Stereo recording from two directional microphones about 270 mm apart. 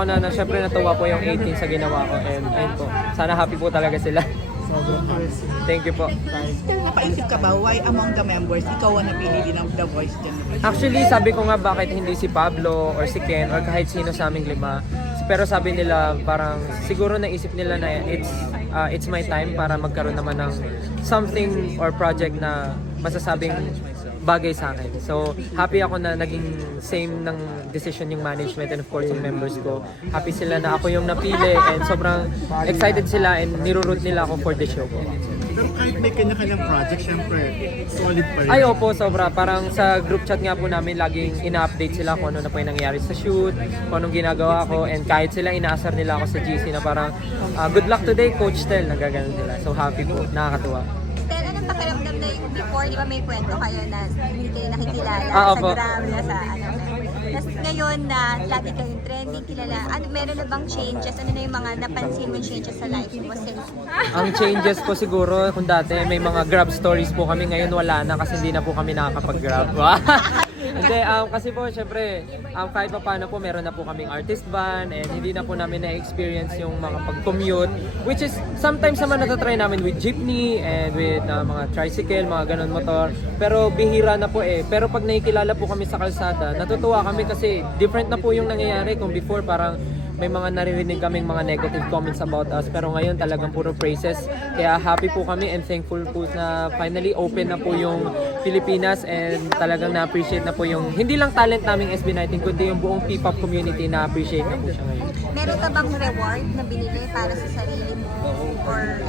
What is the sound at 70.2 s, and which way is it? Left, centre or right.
Speech, centre.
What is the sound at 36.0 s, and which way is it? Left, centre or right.
Speech, left.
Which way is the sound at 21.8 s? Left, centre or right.
Centre.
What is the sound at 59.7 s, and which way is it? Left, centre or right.
A woman's voice, centre.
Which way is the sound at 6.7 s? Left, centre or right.
Right.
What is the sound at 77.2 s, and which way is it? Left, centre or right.
Speech, centre.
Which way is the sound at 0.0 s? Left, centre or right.
Centre.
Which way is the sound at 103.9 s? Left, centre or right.
Centre.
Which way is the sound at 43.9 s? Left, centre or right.
Centre.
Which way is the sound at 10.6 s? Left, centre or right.
Centre.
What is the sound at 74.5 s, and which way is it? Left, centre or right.
Speech, centre.